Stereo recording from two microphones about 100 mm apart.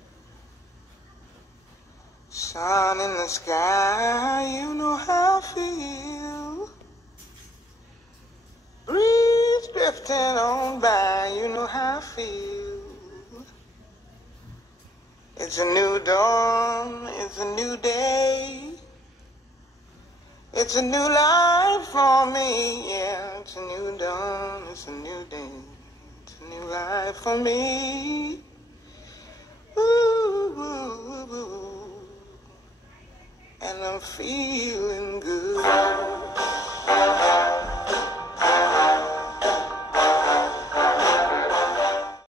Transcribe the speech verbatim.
Sun in the sky, you know how I feel. Breeze drifting on by, you know how I feel. It's a new dawn, it's a new day. It's a new life for me, yeah. It's a new dawn, it's a new day. It's a new life for me. Ooh, ooh, ooh, ooh. And I'm feeling good.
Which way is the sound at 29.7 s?
35° left (ahead or behind).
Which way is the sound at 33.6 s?
35° left (ahead or behind).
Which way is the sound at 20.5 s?
35° left (ahead or behind).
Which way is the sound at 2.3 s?
30° left (ahead or behind).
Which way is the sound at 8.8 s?
35° left (ahead or behind).